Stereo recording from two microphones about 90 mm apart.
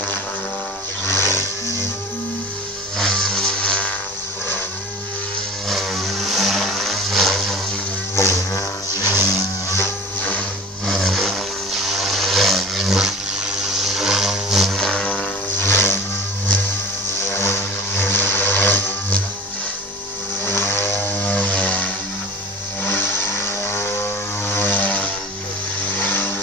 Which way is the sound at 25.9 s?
20° left (ahead or behind).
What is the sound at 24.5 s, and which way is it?
Aircraft, 20° left (ahead or behind).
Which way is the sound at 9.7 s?
30° left (ahead or behind).